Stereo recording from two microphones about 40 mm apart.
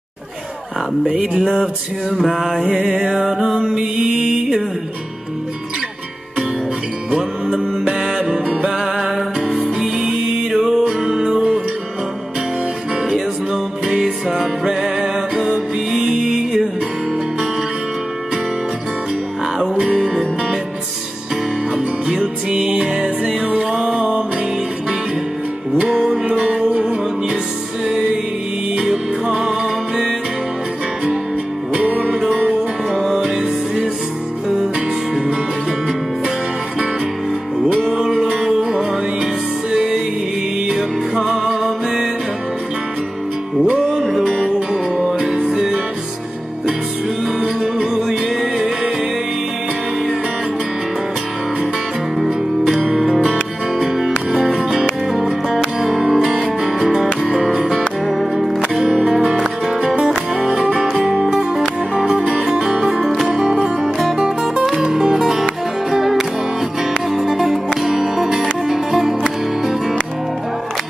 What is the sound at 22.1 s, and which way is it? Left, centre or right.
Music, right.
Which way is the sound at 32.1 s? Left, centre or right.
Centre.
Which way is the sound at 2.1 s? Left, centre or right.
Centre.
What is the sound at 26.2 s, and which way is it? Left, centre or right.
Music, right.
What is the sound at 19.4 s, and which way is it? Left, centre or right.
Music, centre.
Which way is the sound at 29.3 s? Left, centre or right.
Centre.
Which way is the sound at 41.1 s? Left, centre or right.
Centre.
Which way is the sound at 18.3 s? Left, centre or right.
Centre.